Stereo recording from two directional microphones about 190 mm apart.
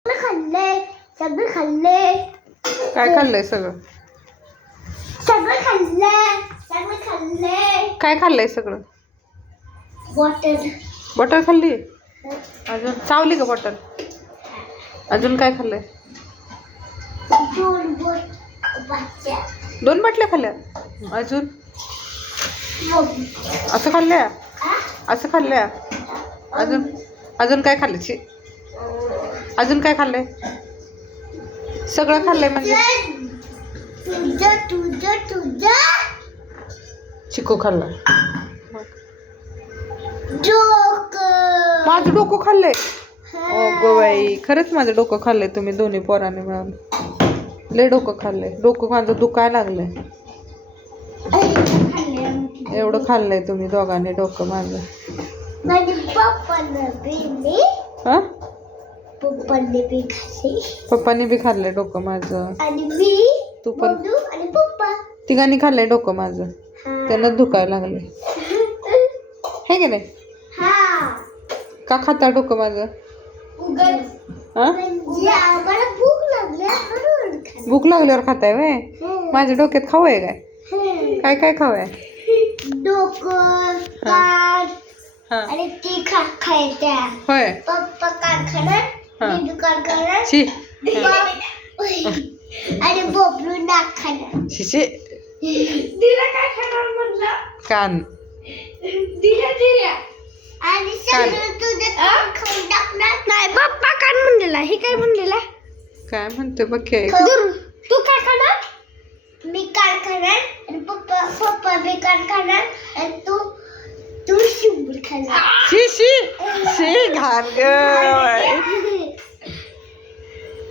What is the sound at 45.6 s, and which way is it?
Speech, 15° right (ahead or behind).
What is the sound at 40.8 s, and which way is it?
Child singing, 60° right (ahead or behind).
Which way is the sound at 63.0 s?
15° right (ahead or behind).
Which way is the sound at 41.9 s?
10° right (ahead or behind).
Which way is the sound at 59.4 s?
15° right (ahead or behind).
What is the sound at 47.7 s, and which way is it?
Speech, 15° right (ahead or behind).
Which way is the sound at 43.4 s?
25° right (ahead or behind).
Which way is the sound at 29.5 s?
5° left (ahead or behind).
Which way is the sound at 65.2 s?
20° right (ahead or behind).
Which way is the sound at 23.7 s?
5° left (ahead or behind).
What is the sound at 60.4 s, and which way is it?
A woman's voice, 15° right (ahead or behind).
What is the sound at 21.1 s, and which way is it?
A woman's voice, 5° left (ahead or behind).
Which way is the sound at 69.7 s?
20° right (ahead or behind).